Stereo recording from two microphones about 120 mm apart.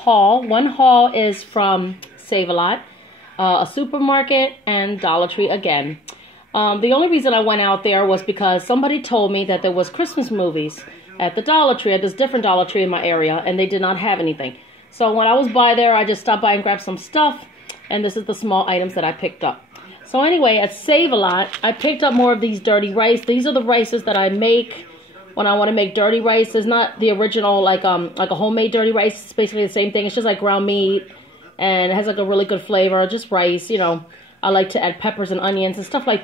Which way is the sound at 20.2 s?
50° left (ahead or behind).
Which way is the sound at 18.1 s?
45° left (ahead or behind).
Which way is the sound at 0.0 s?
50° left (ahead or behind).